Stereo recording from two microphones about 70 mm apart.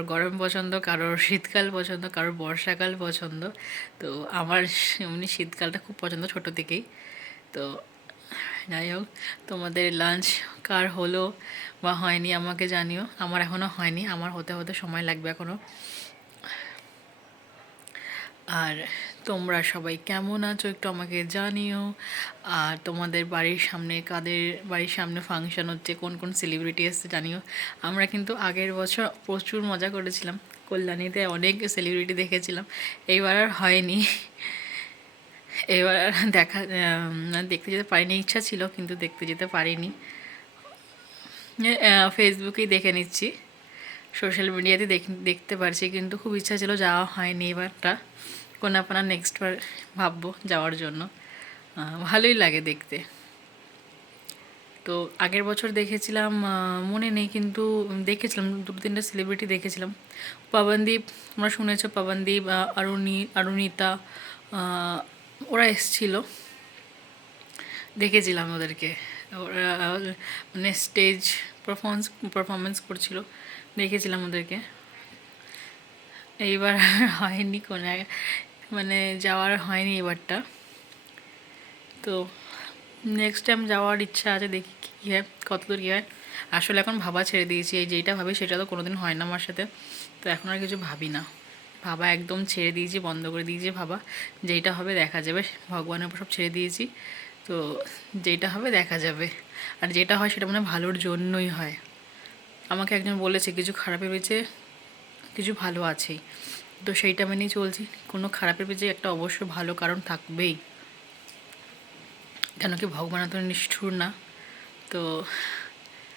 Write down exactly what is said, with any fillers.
গরম পছন্দ, কারোর শীতকাল পছন্দ, কারোর বর্ষাকাল পছন্দ। তো আমার এমনি শীতকালটা খুব পছন্দ ছোটো থেকেই। তো যাই হোক, তোমাদের লাঞ্চ কার হলো বা হয়নি আমাকে জানিও। আমার এখনও হয়নি, আমার হতে হতে সময় লাগবে এখনও। আর তোমরা সবাই কেমন আছো একটু আমাকে জানিও। আর তোমাদের বাড়ির সামনে কাদের বাড়ির সামনে ফাংশন হচ্ছে, কোন কোন সেলিব্রিটি এসছে জানিও। আমরা কিন্তু আগের বছর প্রচুর মজা করেছিলাম, কল্যাণীতে অনেক সেলিব্রিটি দেখেছিলাম। এইবার আর হয়নি, এবার দেখা দেখতে যেতে পারিনি। ইচ্ছা ছিল কিন্তু দেখতে যেতে পারিনি। ফেসবুকেই দেখে নিচ্ছি, সোশ্যাল মিডিয়াতে দেখতে পারছি, কিন্তু খুব ইচ্ছা ছিল, যাওয়া হয়নি এবারটা। কোনো আপনার নেক্সট বার ভাববো যাওয়ার জন্য, ভালোই লাগে দেখতে। তো আগের বছর দেখেছিলাম, মনে নেই কিন্তু দেখেছিলাম দুটো তিনটে সেলিব্রিটি দেখেছিলাম। পবনদীপ, তোমরা শুনেছো, পবনদীপ, অরুণী অরুণিতা ওরা এসেছিলো, দেখেছিলাম ওদেরকে। ওরা মানে স্টেজ পারফরমেন্স পারফরমেন্স করছিল, দেখেছিলাম ওদেরকে। এইবার হয়নি, কোনো মানে যাওয়ার হয়নি এবারটা। তো নেক্সট টাইম যাওয়ার ইচ্ছা আছে, দেখি কী হয়, কতদূর কী হয়। আসলে এখন ভাবা ছেড়ে দিয়েছি, এই যেটা ভাবি সেটা তো কোনোদিন হয় না আমার সাথে। তো এখন আর কিছু ভাবি না, ভাবা একদম ছেড়ে দিয়েছি, বন্ধ করে দিয়েছি ভাবা। যেইটা হবে দেখা যাবে, ভগবানের উপর সব ছেড়ে দিয়েছি। তো যেটা হবে দেখা যাবে, আর যেটা হয় সেটা মানে ভালোর জন্যই হয়। আমাকে একজন বলেছে কিছু খারাপের পেছে কিছু ভালো আছেই, তো সেইটা মেনেই চলছি। কোনো খারাপের পেছে একটা অবশ্যই ভালো কারণ থাকবেই, কেন কি ভগবান তো নিষ্ঠুর না। তো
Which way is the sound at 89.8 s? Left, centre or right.
Left.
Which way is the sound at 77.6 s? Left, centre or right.
Left.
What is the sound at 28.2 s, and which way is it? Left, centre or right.
Speech, left.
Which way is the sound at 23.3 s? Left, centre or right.
Left.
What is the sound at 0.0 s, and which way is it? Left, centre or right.
Speech, left.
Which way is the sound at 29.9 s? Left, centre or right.
Left.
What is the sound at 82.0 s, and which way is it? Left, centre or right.
Speech, left.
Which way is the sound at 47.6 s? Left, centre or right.
Left.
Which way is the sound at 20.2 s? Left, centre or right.
Left.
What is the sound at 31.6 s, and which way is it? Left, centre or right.
Speech, left.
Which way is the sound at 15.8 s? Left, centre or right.
Left.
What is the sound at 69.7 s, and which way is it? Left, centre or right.
Speech, left.